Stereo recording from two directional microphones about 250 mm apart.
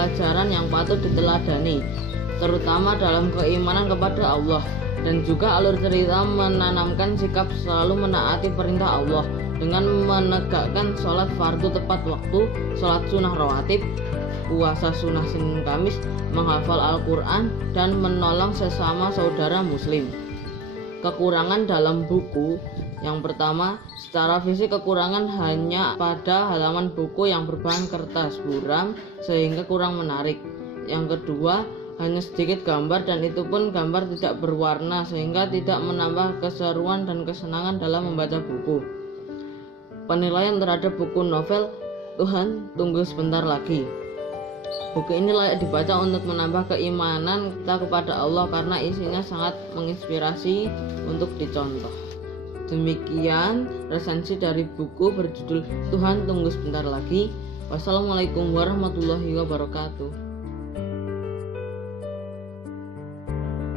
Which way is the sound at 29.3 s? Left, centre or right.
Centre.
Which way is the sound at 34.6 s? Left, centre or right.
Centre.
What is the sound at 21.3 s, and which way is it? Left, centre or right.
Speech, centre.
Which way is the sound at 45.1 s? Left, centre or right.
Centre.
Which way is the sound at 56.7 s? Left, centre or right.
Centre.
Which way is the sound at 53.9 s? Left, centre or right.
Centre.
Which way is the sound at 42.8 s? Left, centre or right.
Centre.